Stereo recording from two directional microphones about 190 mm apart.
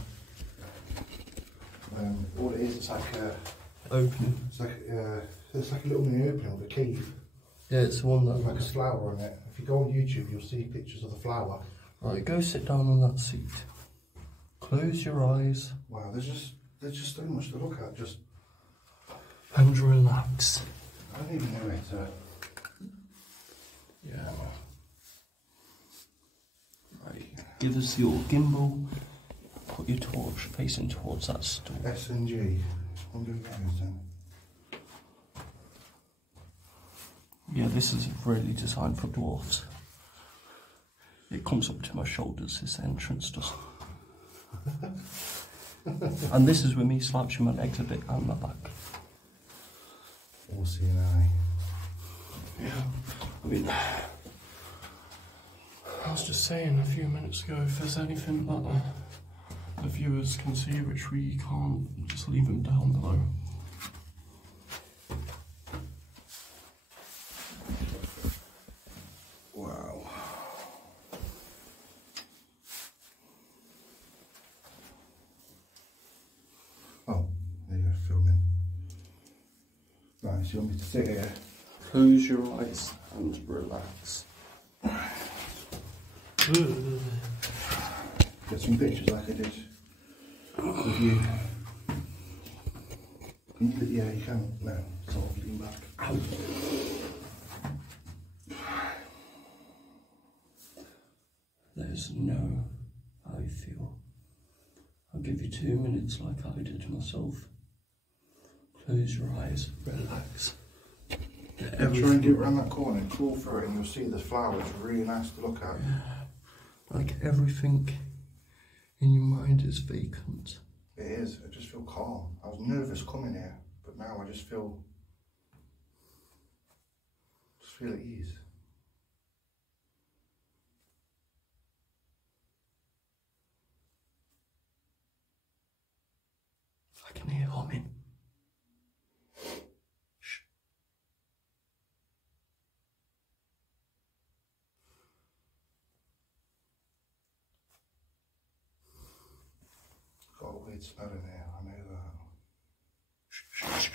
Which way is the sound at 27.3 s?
20° left (ahead or behind).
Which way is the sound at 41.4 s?
Centre (ahead or behind).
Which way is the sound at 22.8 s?
20° left (ahead or behind).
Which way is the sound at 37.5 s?
15° right (ahead or behind).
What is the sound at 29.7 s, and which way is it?
Speech, centre (ahead or behind).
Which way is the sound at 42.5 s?
15° left (ahead or behind).